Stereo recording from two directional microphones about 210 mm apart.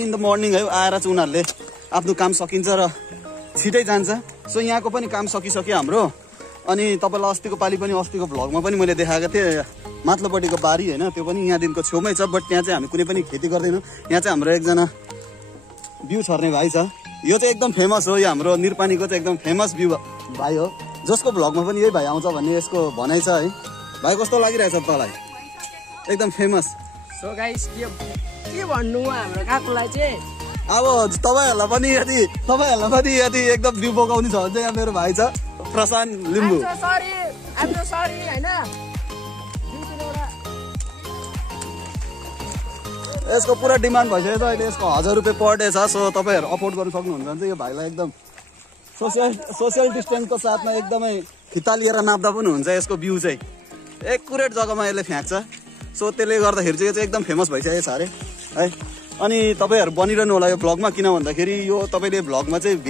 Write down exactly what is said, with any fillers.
In the morning है आएर चाहिँ उनीहरूले आफ्नो काम सकिन्छ र छिटै जान्छ। सो यहाँको पनि काम सकिसक्यो हाम्रो। अनि तपाईँलाई अस्तिको पालि पनि अस्तिको भ्लगमा पनि मैले देखाएको थिएँ माथिल्लोपट्टिको बारी होइन, त्यो पनि यहाँदेखिको छेउमै छ। बट त्यहाँ चाहिँ हामी कुनै पनि खेती गर्दैनौँ। यहाँ चाहिँ हाम्रो एकजना बिउ छर्ने भाइ छ। यो चाहिँ एकदम फेमस हो, यो हाम्रो निरपानीको चाहिँ एकदम फेमस बिउ भाइ हो, जसको भ्लगमा पनि यही भाइ आउँछ भन्ने यसको भनाइ छ है। भाइ कस्तो लागिरहेछ तँलाई? एकदम फेमस। सो गाइस के के भन्नु हाम्रो काकुलाई चाहिँ अब तपाईँहरूलाई पनि यदि तपाईँहरूलाई पनि यदि एकदम बिउ बोकाउने छ भने चाहिँ यहाँ मेरो भाइ छ प्रशान्त लिम्बू। सरी आइम सरी हैन, यसको पुरा डिमान्ड भइसक्यो छ अहिले। यसको हजार रुपियाँ पर डे छ। सो तपाईँहरू अफोर्ड गर्नु सक्नुहुन्छ भने चाहिँ यो भाइलाई एकदम सोसियल सोसियल डिस्टेन्सको साथमा एकदमै फिता लिएर नाप्दा पनि हुन्छ। यसको बिउ चाहिँ एकुरेट जग्गामा यसले फ्याँक्छ। सो त्यसले गर्दाखेरि चाहिँ यो चाहिँ एकदम फेमस भइसकेको छ अरे है। अनि तपाईँहरू बनिरहनु होला यो भ्लगमा, किन भन्दाखेरि यो तपाईँले भ्लगमा चाहिँ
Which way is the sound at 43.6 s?
10° right (ahead or behind).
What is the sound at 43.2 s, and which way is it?
Music, 15° right (ahead or behind).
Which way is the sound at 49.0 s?
30° right (ahead or behind).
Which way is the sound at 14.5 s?
15° left (ahead or behind).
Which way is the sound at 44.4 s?
20° right (ahead or behind).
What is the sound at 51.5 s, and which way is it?
A man's voice, 20° right (ahead or behind).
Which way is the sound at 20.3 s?
20° left (ahead or behind).